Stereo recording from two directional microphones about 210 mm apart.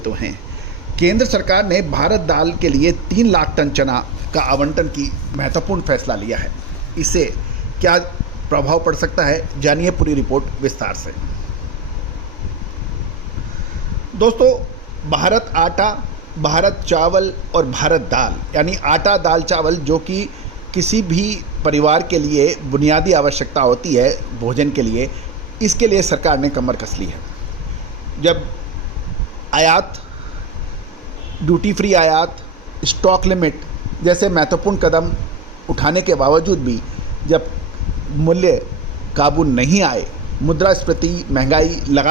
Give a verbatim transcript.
तो हैं। केंद्र सरकार ने भारत दाल के लिए तीन लाख टन चना का आवंटन की महत्वपूर्ण फैसला लिया है। इससे क्या प्रभाव पड़ सकता है, जानिए पूरी रिपोर्ट विस्तार से। दोस्तों, भारत आटा, भारत चावल और भारत दाल यानी आटा, दाल, चावल जो कि किसी भी परिवार के लिए बुनियादी आवश्यकता होती है भोजन के लिए, इसके लिए सरकार ने कमर कस ली है। जब आयात, ड्यूटी फ्री आयात, स्टॉक लिमिट जैसे महत्वपूर्ण कदम उठाने के बावजूद भी जब मूल्य काबू नहीं आए, मुद्रास्फीति, महंगाई लगा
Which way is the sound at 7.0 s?
45° right (ahead or behind).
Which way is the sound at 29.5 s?
35° right (ahead or behind).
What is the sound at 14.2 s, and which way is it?
A man's voice, 40° right (ahead or behind).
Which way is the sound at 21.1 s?
35° right (ahead or behind).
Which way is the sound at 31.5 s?
35° right (ahead or behind).